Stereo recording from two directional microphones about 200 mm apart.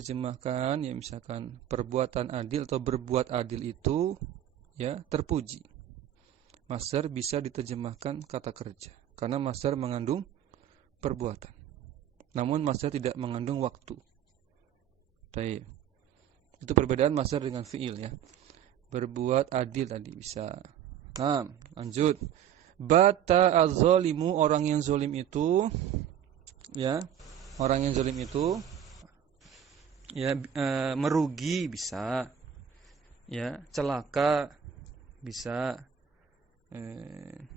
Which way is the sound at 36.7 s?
15° right (ahead or behind).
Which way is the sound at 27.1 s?
Centre (ahead or behind).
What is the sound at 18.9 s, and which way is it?
Speech, 35° right (ahead or behind).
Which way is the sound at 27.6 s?
35° right (ahead or behind).